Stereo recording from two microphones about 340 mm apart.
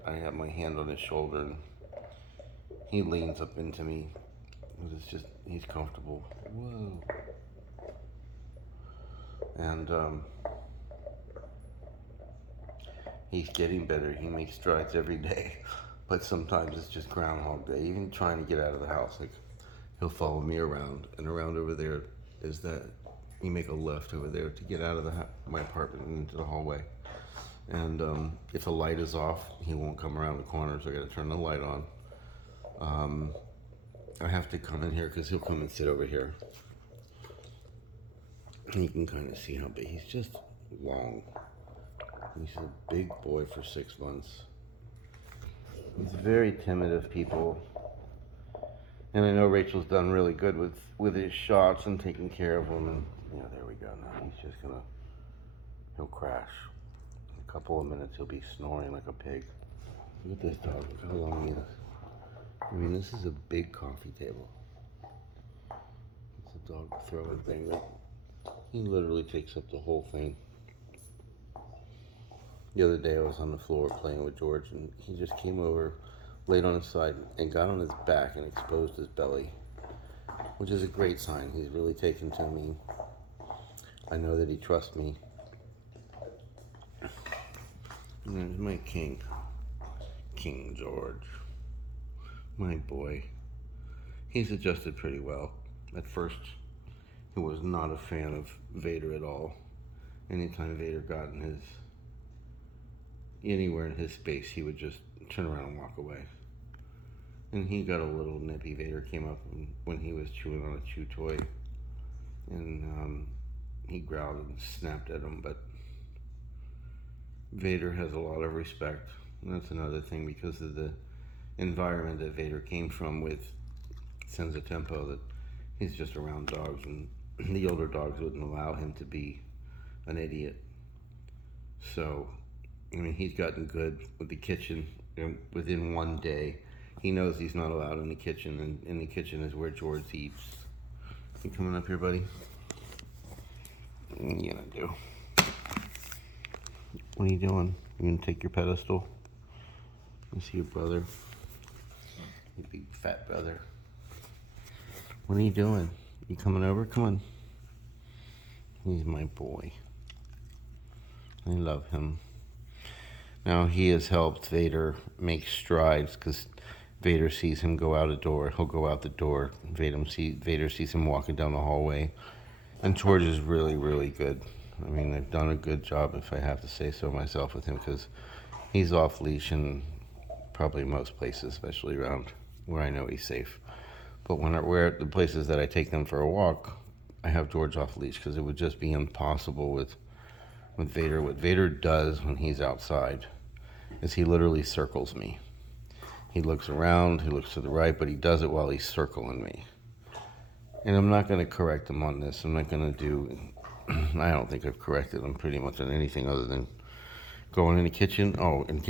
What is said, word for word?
I have my hand on his shoulder and he leans up into me. It's just, he's comfortable. Whoa. And um, he's getting better. He makes strides every day, but sometimes it's just Groundhog Day. Even trying to get out of the house, like he'll follow me around, and around over there is that you make a left over there to get out of the my apartment and into the hallway. And um, if a light is off, he won't come around the corner, so I got to turn the light on. Um, I have to come in here because he'll come and sit over here. You can kind of see how big he's just long. He's a big boy for six months. He's very timid of people. And I know Rachel's done really good with, with his shots and taking care of him. And yeah, there we go. Now he's just gonna, he'll crash. In a couple of minutes he'll be snoring like a pig. Look at this dog, look how long he is. I mean, this is a big coffee table. It's a dog throwing thing. That he literally takes up the whole thing. The other day I was on the floor playing with George and he just came over, laid on his side and got on his back and exposed his belly, which is a great sign. He's really taken to me. I know that he trusts me. And there's my king, King George, my boy. He's adjusted pretty well. At first, he was not a fan of Vader at all. Anytime Vader got in his, anywhere in his space, he would just turn around and walk away. And he got a little nippy. Vader came up when he was chewing on a chew toy, and um, he growled and snapped at him. But Vader has a lot of respect, and that's another thing because of the environment that Vader came from with Senza Tempo, that he's just around dogs, and the older dogs wouldn't allow him to be an idiot. So, I mean, he's gotten good with the kitchen. Within one day, he knows he's not allowed in the kitchen, and in the kitchen is where George eats. You coming up here, buddy? What are you gonna do? What are you doing? You gonna take your pedestal? You see your brother? Your big fat brother. What are you doing? You coming over? Come on. He's my boy. I love him. Now, he has helped Vader make strides because Vader sees him go out a door. He'll go out the door. Vader, see, Vader sees him walking down the hallway. And George is really, really good. I mean, they've done a good job, if I have to say so myself, with him, because he's off leash in probably most places, especially around where I know he's safe. But when I, we're at the places that I take them for a walk, I have George off leash because it would just be impossible with with Vader. What Vader does when he's outside is he literally circles me. He looks around, he looks to the right, but he does it while he's circling me. And I'm not going to correct him on this. I'm not going to do, I don't think I've corrected him pretty much on anything other than going in the kitchen. Oh, and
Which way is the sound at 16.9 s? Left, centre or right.
Right.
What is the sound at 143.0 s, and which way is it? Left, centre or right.
Vehicle, right.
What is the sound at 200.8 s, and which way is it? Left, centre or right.
Speech, centre.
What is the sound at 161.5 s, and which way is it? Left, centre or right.
Speech, centre.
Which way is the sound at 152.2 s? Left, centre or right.
Centre.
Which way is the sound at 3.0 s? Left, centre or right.
Right.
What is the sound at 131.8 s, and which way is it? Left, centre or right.
Speech, centre.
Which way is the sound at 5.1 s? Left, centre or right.
Right.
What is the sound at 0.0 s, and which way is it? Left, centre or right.
Speech, right.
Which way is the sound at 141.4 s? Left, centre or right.
Centre.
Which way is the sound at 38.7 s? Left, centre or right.
Right.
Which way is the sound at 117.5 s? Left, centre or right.
Centre.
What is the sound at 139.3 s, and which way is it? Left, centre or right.
Speech, centre.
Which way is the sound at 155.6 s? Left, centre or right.
Centre.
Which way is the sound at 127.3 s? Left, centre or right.
Centre.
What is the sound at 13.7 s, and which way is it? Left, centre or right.
Speech, right.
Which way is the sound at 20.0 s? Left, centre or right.
Centre.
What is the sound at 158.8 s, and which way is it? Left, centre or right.
Speech, centre.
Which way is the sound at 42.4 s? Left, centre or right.
Centre.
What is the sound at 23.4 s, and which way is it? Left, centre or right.
Speech, centre.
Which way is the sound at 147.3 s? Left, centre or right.
Centre.